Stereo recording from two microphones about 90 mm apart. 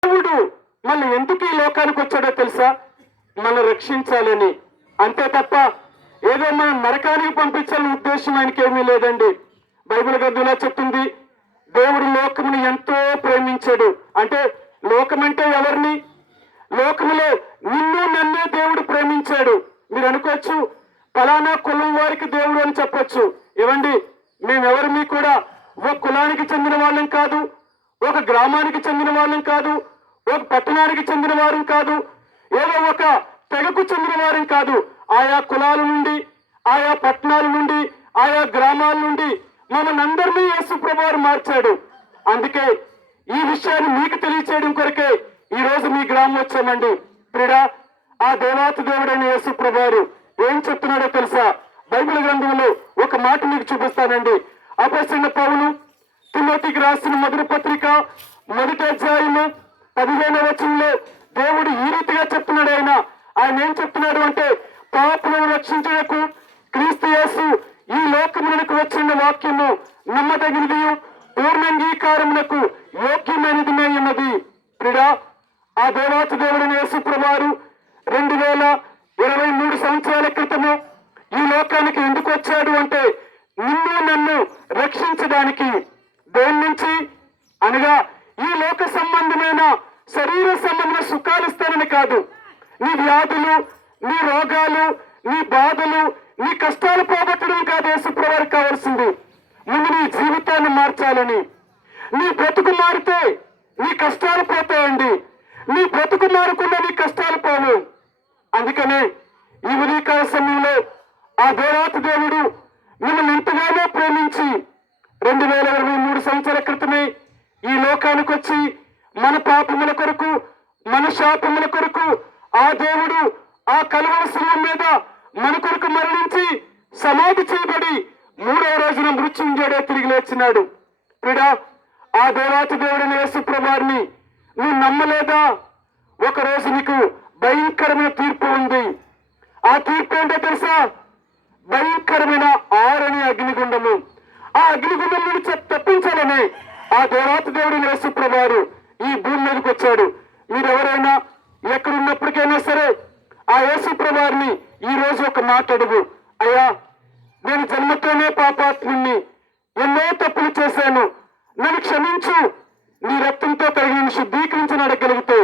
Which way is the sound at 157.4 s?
35° left (ahead or behind).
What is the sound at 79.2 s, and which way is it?
Music, 30° left (ahead or behind).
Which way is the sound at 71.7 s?
25° left (ahead or behind).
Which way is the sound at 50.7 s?
35° left (ahead or behind).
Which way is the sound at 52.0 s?
20° left (ahead or behind).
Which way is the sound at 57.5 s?
25° left (ahead or behind).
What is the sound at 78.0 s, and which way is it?
Brass instrument, 25° left (ahead or behind).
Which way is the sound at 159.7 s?
45° left (ahead or behind).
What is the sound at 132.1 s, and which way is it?
Speech, 30° left (ahead or behind).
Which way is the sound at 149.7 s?
35° left (ahead or behind).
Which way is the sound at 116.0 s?
30° left (ahead or behind).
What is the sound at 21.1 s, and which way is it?
Speech, 25° left (ahead or behind).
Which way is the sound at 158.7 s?
30° left (ahead or behind).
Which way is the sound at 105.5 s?
30° left (ahead or behind).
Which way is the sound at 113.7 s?
30° left (ahead or behind).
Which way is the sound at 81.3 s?
35° left (ahead or behind).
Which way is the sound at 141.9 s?
30° left (ahead or behind).